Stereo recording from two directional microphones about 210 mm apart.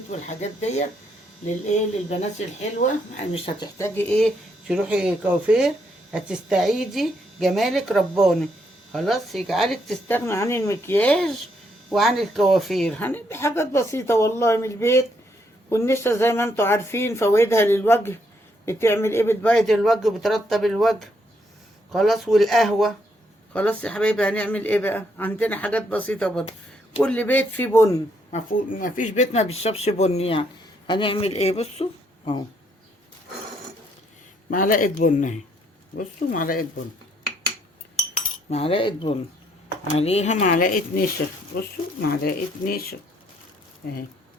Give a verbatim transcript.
والحاجات ديت للايه للبنات الحلوه، يعني مش هتحتاجي ايه تروحي كوافير، هتستعيدي جمالك رباني. خلاص يجعلك تستغنى عن المكياج وعن الكوافير. هندي حاجات بسيطه والله من البيت. والنشا زي ما انتوا عارفين فوائدها للوجه، بتعمل ايه؟ بتبيض الوجه وبترطب الوجه. خلاص والقهوه. خلاص يا حبايبي هنعمل ايه بقى؟ عندنا حاجات بسيطه برضه. كل بيت فيه بن، ما فيش بيت ما بيشربش بن يعني. هنعمل ايه؟ بصوا اهو معلقه بن اهي. بصوا معلقه بن، معلقه بن عليها معلقه نشا. بصوا معلقه نشا اهي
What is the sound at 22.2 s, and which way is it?
Speech, centre (ahead or behind).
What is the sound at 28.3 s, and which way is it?
Speech, 40° left (ahead or behind).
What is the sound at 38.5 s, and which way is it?
Speech, 25° left (ahead or behind).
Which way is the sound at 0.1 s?
35° left (ahead or behind).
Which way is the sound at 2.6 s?
35° left (ahead or behind).